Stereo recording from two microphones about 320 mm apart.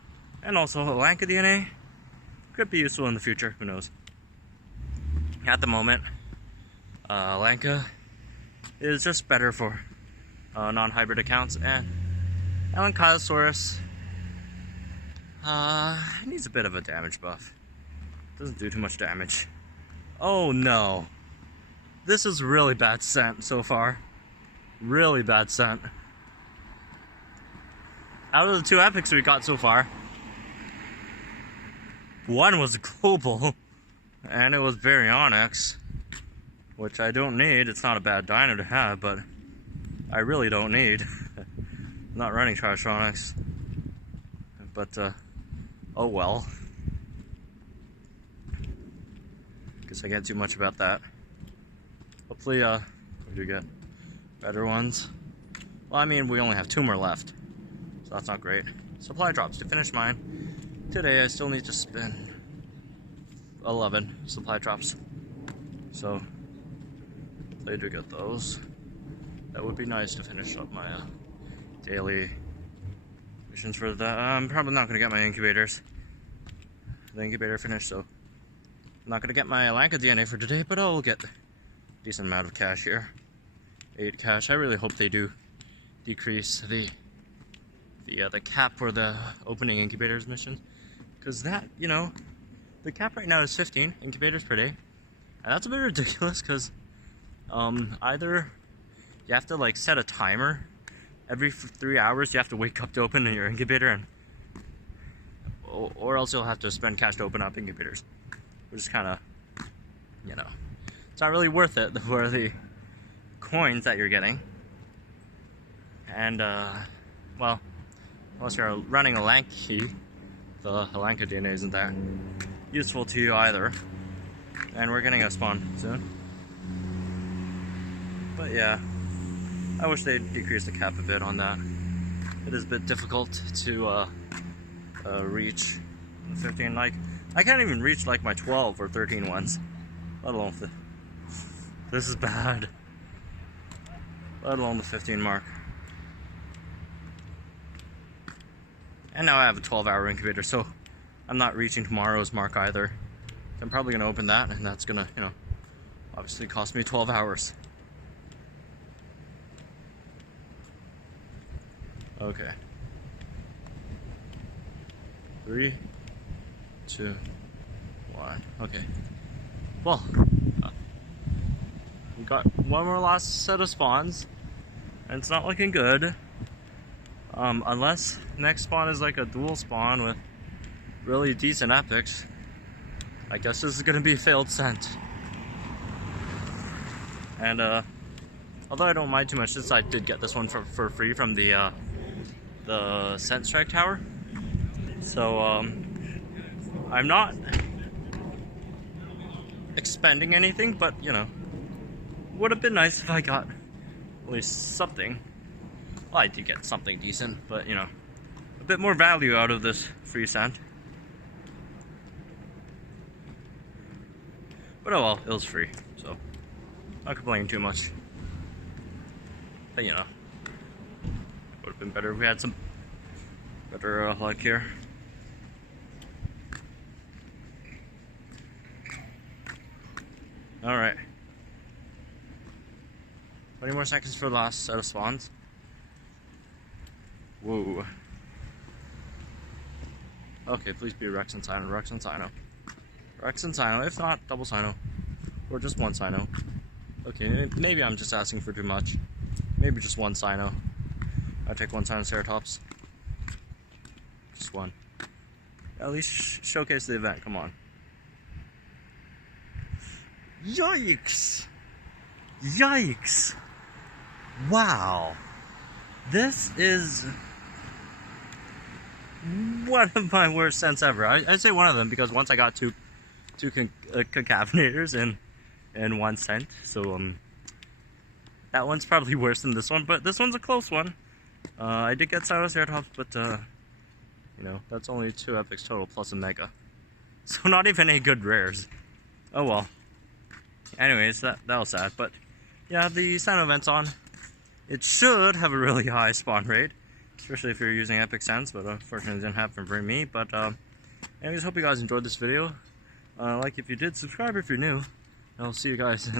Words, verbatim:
And also Elanka D N A. Could be useful in the future, who knows. At the moment, uh, Elanka is just better for uh, non-hybrid accounts, and Elenchilosaurus uh, needs a bit of a damage buff. Doesn't do too much damage. Oh no. This is really bad scent so far. Really bad scent. Out of the two epics we got so far, one was global, and it was Baryonyx, which I don't need. It's not a bad dino to have, but I really don't need. I'm not running Triceratops, but uh, oh well. Guess I can't do much about that. Hopefully, uh, we do get better ones. Well, I mean, we only have two more left, so that's not great. Supply drops to finish mine. Today, I still need to spend eleven supply drops. So, if they do get those, that would be nice to finish up my uh, daily missions for that. I'm probably not going to get my incubators. The incubator finished, so I'm not going to get my Elanka D N A for today, but I'll get a decent amount of cash here. Eight cash. I really hope they do decrease the the uh, the cap for the opening incubators mission, because that, you know, the cap right now is fifteen incubators per day, and that's a bit ridiculous. Because um, either you have to like set a timer every three hours, you have to wake up to open your incubator, and or else you'll have to spend cash to open up incubators, which is kind of, you know, it's not really worth it for the coins that you're getting. And uh, well, unless you're running a Lanky, the Elanka D N A isn't that useful to you either. And we're getting a spawn soon. But yeah, I wish they'd decrease the cap a bit on that. It is a bit difficult to uh, uh, reach the fifteen. Like, I can't even reach like my twelve or thirteen ones, let alone the, this is bad. Let alone the fifteen mark. And now I have a twelve hour incubator, so I'm not reaching tomorrow's mark either. I'm probably gonna open that, and that's gonna, you know, obviously cost me twelve hours. Okay. Three, two, one. Okay. Well, uh, we got one more last set of spawns, and it's not looking good. Um, unless next spawn is like a dual spawn with really decent epics. I guess this is gonna be a failed scent. And uh, although I don't mind too much, since I did get this one for, for free from the uh, the Scent Strike Tower. So um, I'm not expending anything, but you know, would have been nice if I got at least something. Well, I did get something decent, but you know, a bit more value out of this free scent. But oh well, it was free, so not complaining too much. But you know, would have been better if we had some better uh, luck here. Alright. twenty more seconds for the last set of spawns. Whoa. Okay, please be Rex and Cyno, Rex and Cyno. Rex and Cyno, if not, double Cyno. Or just one Cyno. Okay, maybe I'm just asking for too much. Maybe just one Cyno. I'll take one Cynoceratops. Just one. At least showcase the event, come on. Yikes! Yikes! Wow! This is one of my worst scents ever. I, I say one of them because once I got two, two con uh, concatenators in, in one scent, so um, that one's probably worse than this one. But this one's a close one. Uh, I did get Cynoceratops, but uh, you know, that's only two epics total plus a mega, so not even any good rares. Oh well. Anyways, that, that was sad, but yeah, the Cyno event's on. It should have a really high spawn rate, especially if you're using epic scents, but unfortunately it didn't happen for me. But um, anyways, hope you guys enjoyed this video. Uh, like if you did, subscribe if you're new, and I'll see you guys in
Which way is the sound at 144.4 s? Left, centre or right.
Centre.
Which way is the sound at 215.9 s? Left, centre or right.
Centre.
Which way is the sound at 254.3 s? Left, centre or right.
Centre.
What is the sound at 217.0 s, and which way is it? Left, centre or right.
Speech, centre.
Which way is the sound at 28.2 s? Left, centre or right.
Centre.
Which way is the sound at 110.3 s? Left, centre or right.
Centre.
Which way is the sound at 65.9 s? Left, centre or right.
Centre.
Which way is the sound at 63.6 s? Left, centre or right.
Centre.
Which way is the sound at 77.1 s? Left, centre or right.
Centre.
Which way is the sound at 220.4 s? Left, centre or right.
Centre.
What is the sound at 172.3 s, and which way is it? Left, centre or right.
Speech, centre.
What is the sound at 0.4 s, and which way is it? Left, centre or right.
Speech, centre.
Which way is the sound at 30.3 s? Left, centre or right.
Right.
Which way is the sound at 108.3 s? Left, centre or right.
Centre.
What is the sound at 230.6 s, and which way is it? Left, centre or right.
Speech, centre.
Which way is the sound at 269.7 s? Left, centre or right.
Centre.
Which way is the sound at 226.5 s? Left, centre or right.
Centre.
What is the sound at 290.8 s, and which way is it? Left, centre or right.
Speech, centre.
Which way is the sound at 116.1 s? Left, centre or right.
Centre.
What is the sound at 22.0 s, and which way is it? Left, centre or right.
Speech, centre.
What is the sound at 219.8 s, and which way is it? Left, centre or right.
Speech, centre.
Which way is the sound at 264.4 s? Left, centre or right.
Centre.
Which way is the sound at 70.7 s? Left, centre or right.
Centre.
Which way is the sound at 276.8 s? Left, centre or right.
Centre.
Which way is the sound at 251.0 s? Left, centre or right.
Centre.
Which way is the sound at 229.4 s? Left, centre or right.
Centre.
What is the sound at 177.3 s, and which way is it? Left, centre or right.
Speech, centre.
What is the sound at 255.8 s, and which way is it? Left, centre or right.
Speech, centre.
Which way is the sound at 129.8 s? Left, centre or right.
Centre.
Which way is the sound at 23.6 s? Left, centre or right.
Centre.